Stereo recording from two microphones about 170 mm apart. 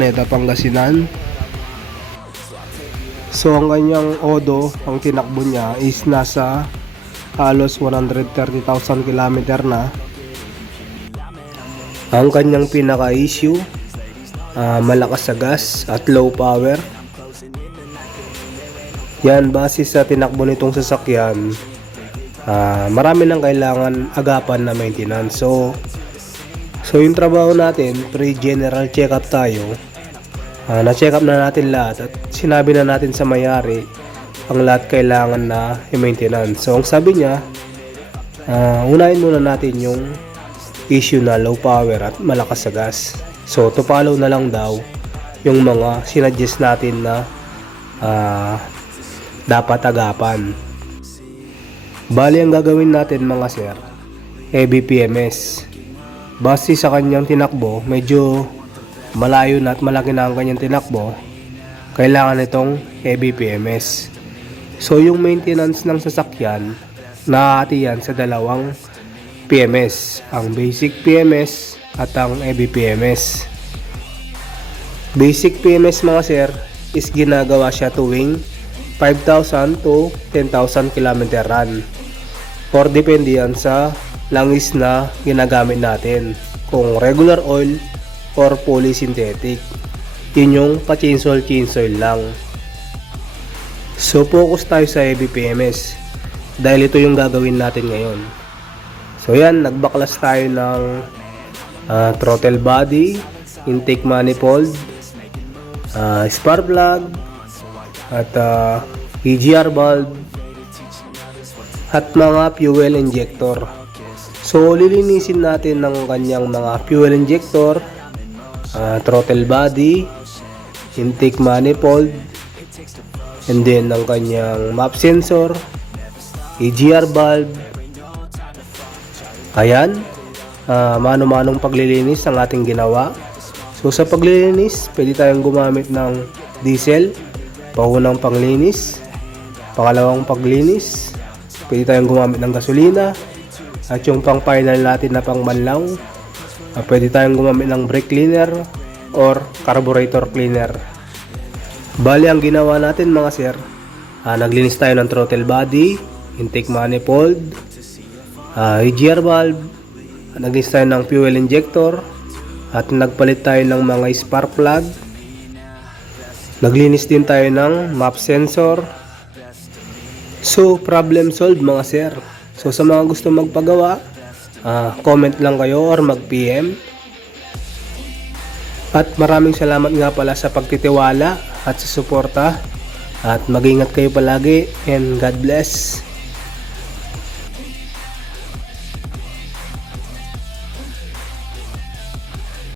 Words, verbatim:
Pangasinan. So ang kanyang odo, ang tinakbo niya is nasa halos one hundred thirty thousand kilometer na. Ang kanyang pinaka-issue, uh, malakas sa gas at low power. Yan, base sa tinakbo nitong sasakyan, uh, marami nang kailangan agapan na maintenance. So, so yung trabaho natin, pre-general check-up tayo. Uh, na-check up na natin lahat at sinabi na natin sa may-ari ang lahat kailangan na i-maintenance. So ang sabi niya, uh, unahin muna natin yung issue na low power at malakas sa gas. So to follow na lang daw yung mga sinuggest natin na uh, dapat agapan. Bali ang gagawin natin mga sir, E B P M S. Base sa kanyang tinakbo, medyo malayo na at malaki na ang kanyang tinakbo, kailangan itong E B P M S. So yung maintenance ng sasakyan, nahati yan sa dalawang P M S, ang basic P M S at ang E B P M S. Basic P M S mga sir is ginagawa siya tuwing five thousand to ten thousand kilometer run, or depende yan sa langis na ginagamit natin, kung regular oil or polysynthetic. Yun yung pa-chainsaw-chainsaw lang. So focus tayo sa E B P M S dahil ito yung gagawin natin ngayon. So yan, nagbaklas tayo ng uh, throttle body, intake manifold, uh, spark plug, at uh, E G R valve, at mga fuel injector. So lilinisin natin ng kanyang mga fuel injector, uh, throttle body, intake manifold, and then ang kanyang map sensor, E G R valve. Ayan, uh, mano-manong paglilinis ang ating ginawa. So sa paglilinis, pwede tayong gumamit ng diesel, paunang panglinis, pangalawang paglinis, pwede tayong gumamit ng gasolina, at yung pang final natin na pang banlaw, uh, pwede tayong gumamit ng brake cleaner or carburetor cleaner. Bali ang ginawa natin mga sir, uh, naglinis tayo ng throttle body, intake manifold, uh, E G R valve, naglinis tayo ng fuel injector, at nagpalit tayo ng mga spark plug, naglinis din tayo ng map sensor. So problem solved mga sir. So sa mga gusto magpagawa, uh, comment lang kayo or mag-P M. At maraming salamat nga pala sa pagtitiwala at sa suporta. At mag-ingat kayo palagi and God bless.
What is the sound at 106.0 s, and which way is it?
Speech, 15° left (ahead or behind).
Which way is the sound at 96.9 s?
10° right (ahead or behind).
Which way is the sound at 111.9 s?
Centre (ahead or behind).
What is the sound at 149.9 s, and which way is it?
Speech, 5° left (ahead or behind).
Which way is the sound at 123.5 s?
Centre (ahead or behind).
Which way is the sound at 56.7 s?
5° right (ahead or behind).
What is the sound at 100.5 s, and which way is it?
Speech, 15° left (ahead or behind).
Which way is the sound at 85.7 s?
Centre (ahead or behind).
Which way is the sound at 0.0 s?
45° right (ahead or behind).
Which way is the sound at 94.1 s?
5° right (ahead or behind).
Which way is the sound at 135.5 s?
15° left (ahead or behind).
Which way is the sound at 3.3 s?
20° right (ahead or behind).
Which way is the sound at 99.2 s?
Centre (ahead or behind).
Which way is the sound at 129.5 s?
5° left (ahead or behind).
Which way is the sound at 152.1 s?
5° left (ahead or behind).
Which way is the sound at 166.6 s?
5° left (ahead or behind).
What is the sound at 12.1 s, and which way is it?
Speech, 5° right (ahead or behind).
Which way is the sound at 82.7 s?
5° right (ahead or behind).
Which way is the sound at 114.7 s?
Centre (ahead or behind).